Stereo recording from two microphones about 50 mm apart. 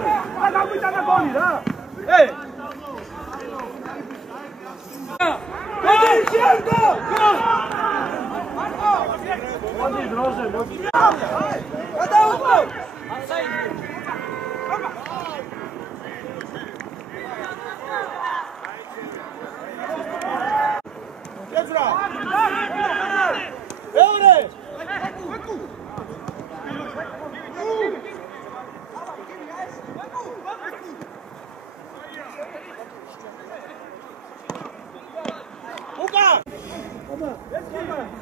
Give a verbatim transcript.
他不站在包里的，哎。危险的！关键主要是刘吉。快到！别出来！别过来！ Come on, let's go.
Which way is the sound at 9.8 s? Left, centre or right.
Centre.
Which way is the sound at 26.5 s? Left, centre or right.
Centre.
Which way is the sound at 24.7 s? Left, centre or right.
Centre.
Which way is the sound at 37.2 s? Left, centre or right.
Right.